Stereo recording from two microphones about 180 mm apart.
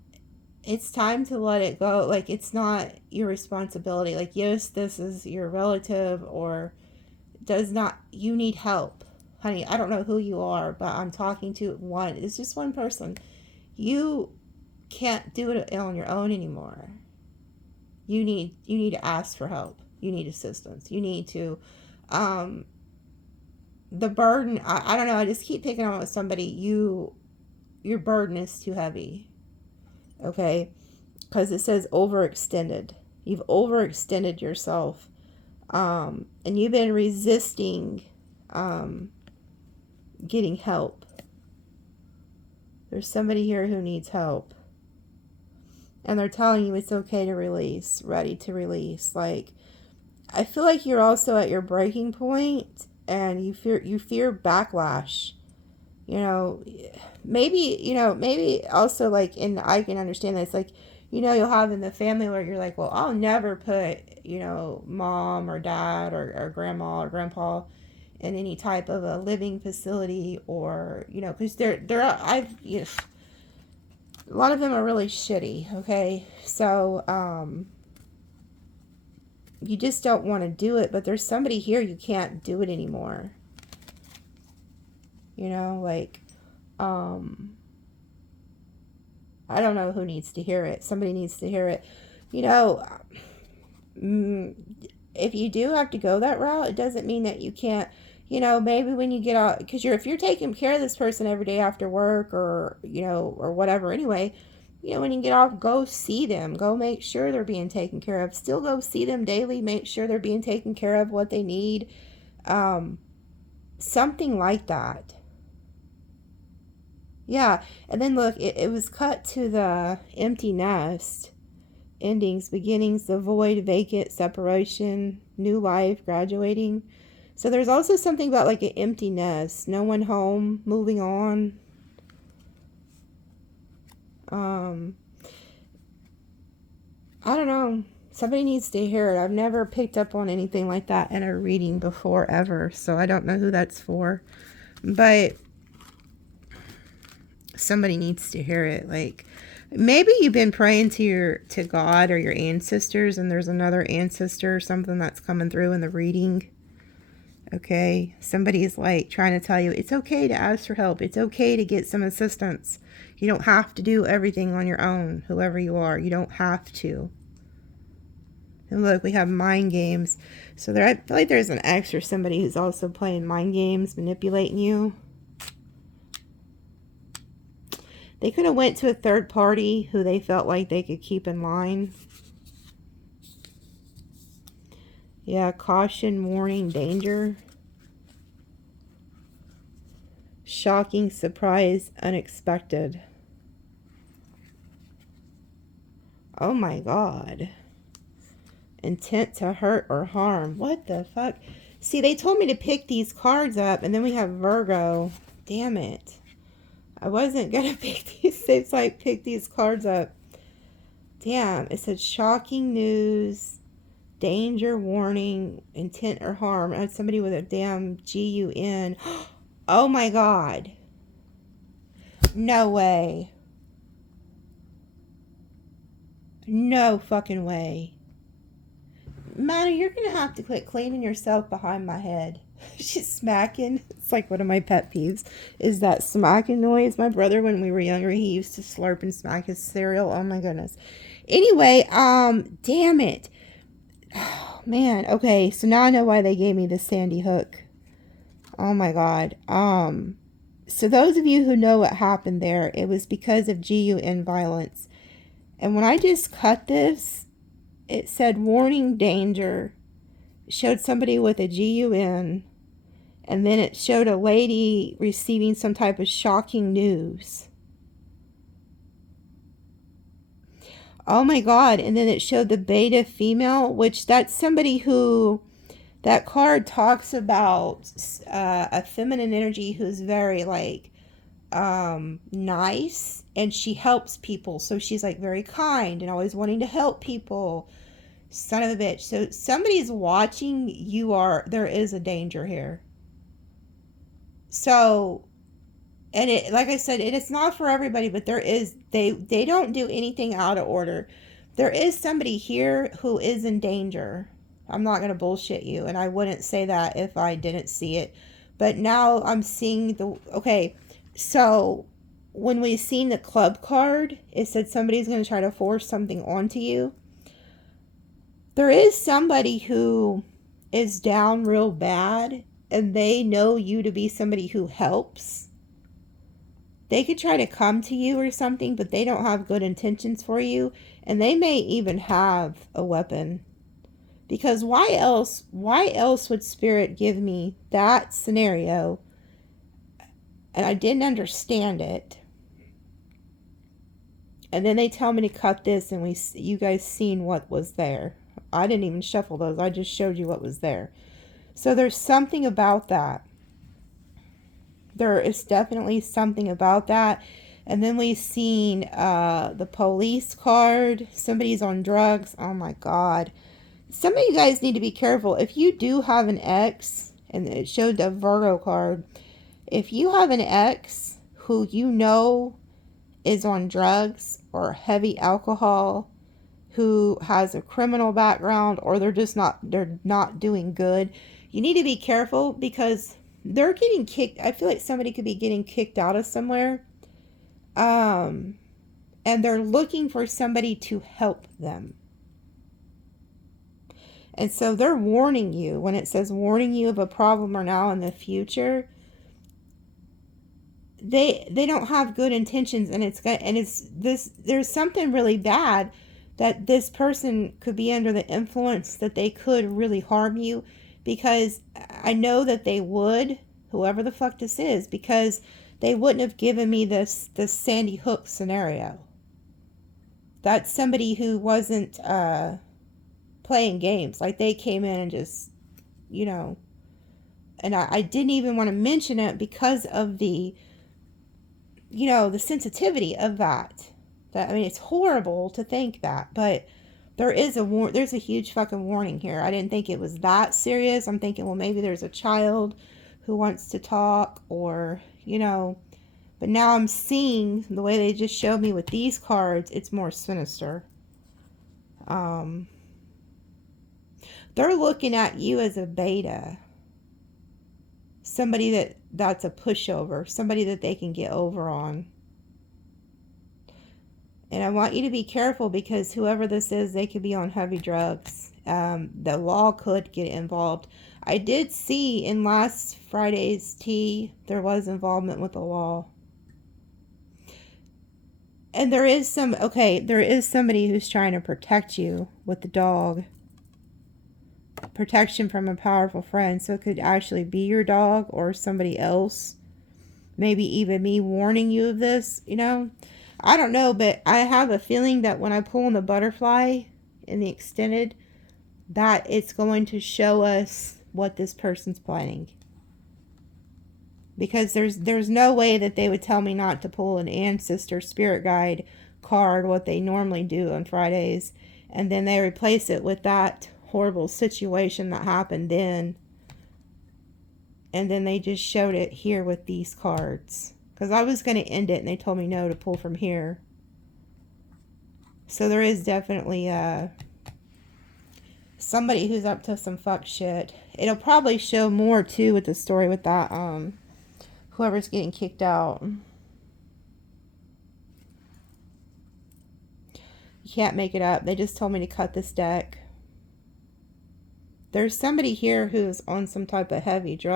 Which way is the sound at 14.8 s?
30° left (ahead or behind).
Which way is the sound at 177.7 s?
35° left (ahead or behind).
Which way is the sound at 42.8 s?
40° left (ahead or behind).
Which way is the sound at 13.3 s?
30° left (ahead or behind).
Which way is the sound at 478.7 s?
35° left (ahead or behind).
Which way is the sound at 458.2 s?
35° left (ahead or behind).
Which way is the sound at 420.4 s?
35° left (ahead or behind).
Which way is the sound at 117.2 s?
30° left (ahead or behind).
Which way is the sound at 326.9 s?
35° left (ahead or behind).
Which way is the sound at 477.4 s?
35° left (ahead or behind).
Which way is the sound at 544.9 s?
30° left (ahead or behind).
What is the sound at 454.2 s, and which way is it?
Speech, 35° left (ahead or behind).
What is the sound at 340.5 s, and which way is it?
Speech, 30° left (ahead or behind).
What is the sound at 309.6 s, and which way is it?
A woman's voice, 35° left (ahead or behind).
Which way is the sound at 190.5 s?
35° left (ahead or behind).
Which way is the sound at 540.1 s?
30° left (ahead or behind).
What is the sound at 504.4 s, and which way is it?
Speech, 30° left (ahead or behind).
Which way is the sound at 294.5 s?
35° left (ahead or behind).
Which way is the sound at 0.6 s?
30° left (ahead or behind).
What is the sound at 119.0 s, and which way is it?
A woman's voice, 30° left (ahead or behind).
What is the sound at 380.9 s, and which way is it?
Speech, 25° left (ahead or behind).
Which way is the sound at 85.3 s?
30° left (ahead or behind).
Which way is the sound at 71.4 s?
35° left (ahead or behind).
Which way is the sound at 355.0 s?
30° left (ahead or behind).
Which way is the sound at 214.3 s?
35° left (ahead or behind).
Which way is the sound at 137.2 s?
30° left (ahead or behind).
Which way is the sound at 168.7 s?
55° left (ahead or behind).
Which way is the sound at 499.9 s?
40° left (ahead or behind).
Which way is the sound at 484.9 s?
35° left (ahead or behind).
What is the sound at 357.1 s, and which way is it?
A woman's voice, 30° left (ahead or behind).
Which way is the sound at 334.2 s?
30° left (ahead or behind).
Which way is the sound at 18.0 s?
30° left (ahead or behind).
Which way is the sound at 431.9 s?
35° left (ahead or behind).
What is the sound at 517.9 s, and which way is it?
Speech, 40° left (ahead or behind).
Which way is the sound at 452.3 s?
35° left (ahead or behind).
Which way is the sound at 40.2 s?
35° left (ahead or behind).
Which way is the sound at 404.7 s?
30° left (ahead or behind).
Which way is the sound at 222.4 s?
30° left (ahead or behind).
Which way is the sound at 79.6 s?
30° left (ahead or behind).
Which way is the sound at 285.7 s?
30° left (ahead or behind).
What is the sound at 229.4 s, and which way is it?
A woman's voice, 40° left (ahead or behind).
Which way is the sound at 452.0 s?
35° left (ahead or behind).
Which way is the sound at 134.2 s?
35° left (ahead or behind).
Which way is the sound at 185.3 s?
35° left (ahead or behind).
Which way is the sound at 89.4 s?
35° left (ahead or behind).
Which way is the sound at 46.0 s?
30° left (ahead or behind).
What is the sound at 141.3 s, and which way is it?
Speech, 75° left (ahead or behind).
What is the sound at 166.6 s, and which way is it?
Speech, 55° left (ahead or behind).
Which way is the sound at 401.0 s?
35° left (ahead or behind).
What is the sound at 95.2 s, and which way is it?
A woman's voice, 30° left (ahead or behind).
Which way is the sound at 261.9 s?
30° left (ahead or behind).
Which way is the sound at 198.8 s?
30° left (ahead or behind).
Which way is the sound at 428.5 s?
30° left (ahead or behind).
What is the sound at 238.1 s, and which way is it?
A woman's voice, 50° left (ahead or behind).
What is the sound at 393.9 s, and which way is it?
Speech, 30° left (ahead or behind).